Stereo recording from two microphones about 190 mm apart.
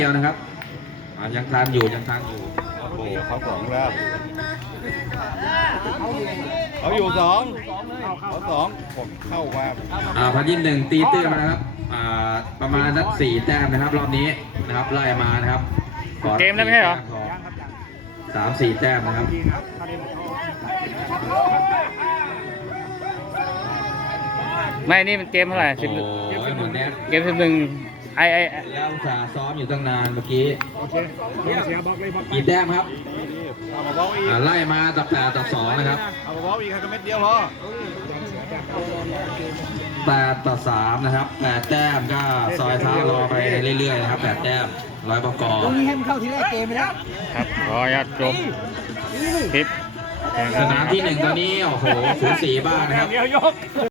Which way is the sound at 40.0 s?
40° left (ahead or behind).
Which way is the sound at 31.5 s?
65° right (ahead or behind).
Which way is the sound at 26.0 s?
35° left (ahead or behind).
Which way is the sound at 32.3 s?
30° left (ahead or behind).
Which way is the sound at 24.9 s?
5° right (ahead or behind).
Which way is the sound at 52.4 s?
35° left (ahead or behind).